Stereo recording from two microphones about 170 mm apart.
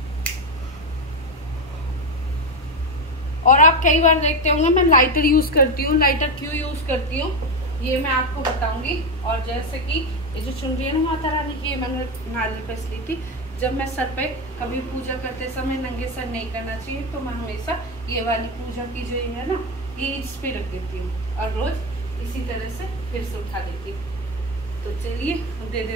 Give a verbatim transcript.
और आप कई बार देखते होंगे मैं लाइटर यूज करती हूँ। लाइटर क्यों यूज करती हूँ ये मैं आपको बताऊंगी। और जैसे कि ये जो चुनरी है ना माता रानी की, ये मैंने नारियल पे ली थी। जब मैं सर पे कभी पूजा करते समय नंगे सर नहीं करना चाहिए, तो मैं हमेशा ये वाली पूजा की जो है ना ये इस पे रख देती हूँ और रोज इसी तरह से फिर से उठा देती हूँ। तो चलिए दे दे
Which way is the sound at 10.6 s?
25° left (ahead or behind).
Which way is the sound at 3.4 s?
50° left (ahead or behind).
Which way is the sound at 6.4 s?
10° left (ahead or behind).